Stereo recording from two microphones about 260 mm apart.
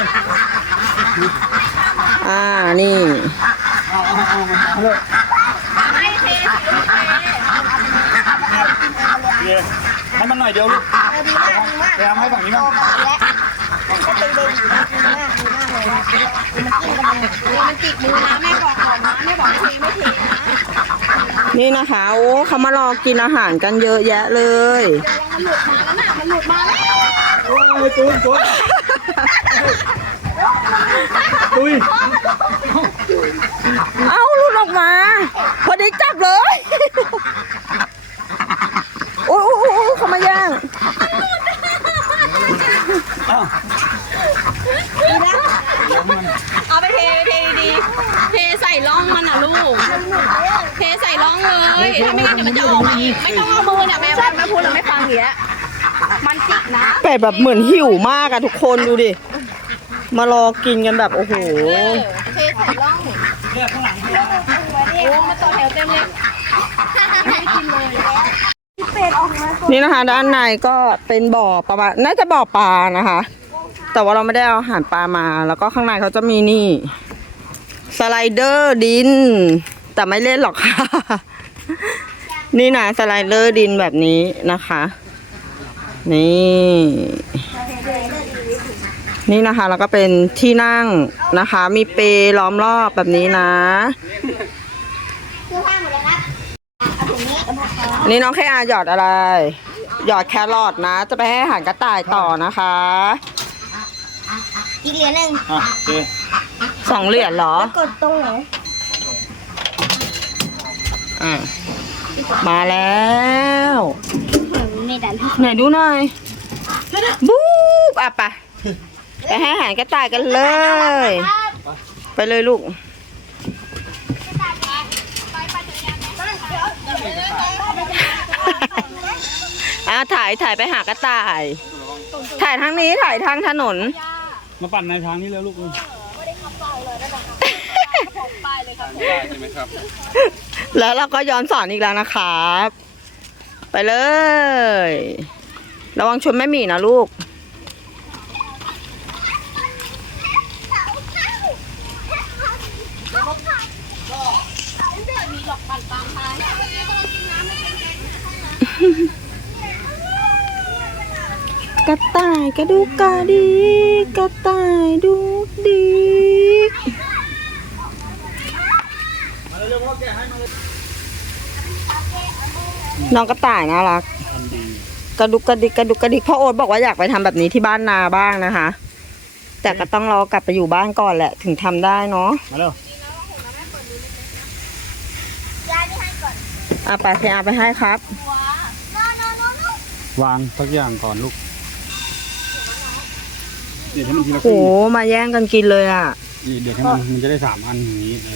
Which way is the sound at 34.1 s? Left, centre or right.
Centre.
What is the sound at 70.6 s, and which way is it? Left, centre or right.
Speech, centre.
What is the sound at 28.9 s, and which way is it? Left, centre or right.
Fowl, right.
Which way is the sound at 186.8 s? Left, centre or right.
Centre.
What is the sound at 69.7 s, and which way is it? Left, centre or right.
Speech, centre.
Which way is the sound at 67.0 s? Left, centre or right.
Right.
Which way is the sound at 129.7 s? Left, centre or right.
Centre.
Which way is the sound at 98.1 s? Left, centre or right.
Centre.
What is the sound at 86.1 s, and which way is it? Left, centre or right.
Speech, centre.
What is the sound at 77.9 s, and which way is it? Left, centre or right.
Speech, centre.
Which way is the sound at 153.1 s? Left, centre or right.
Centre.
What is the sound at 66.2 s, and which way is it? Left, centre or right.
Duck, left.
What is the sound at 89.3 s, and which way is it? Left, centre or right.
Speech, centre.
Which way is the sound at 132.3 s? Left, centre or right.
Centre.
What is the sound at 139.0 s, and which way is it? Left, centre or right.
Speech, centre.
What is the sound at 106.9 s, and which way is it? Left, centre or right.
Speech, centre.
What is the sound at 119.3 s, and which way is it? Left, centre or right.
Speech, centre.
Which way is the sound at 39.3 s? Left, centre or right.
Centre.